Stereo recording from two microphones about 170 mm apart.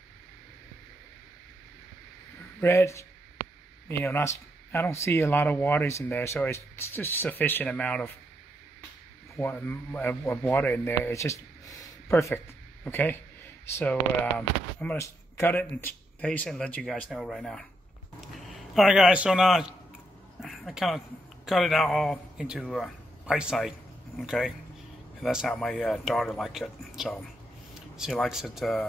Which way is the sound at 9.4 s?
10° left (ahead or behind).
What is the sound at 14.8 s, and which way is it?
A man's voice, 15° left (ahead or behind).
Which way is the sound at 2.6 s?
15° left (ahead or behind).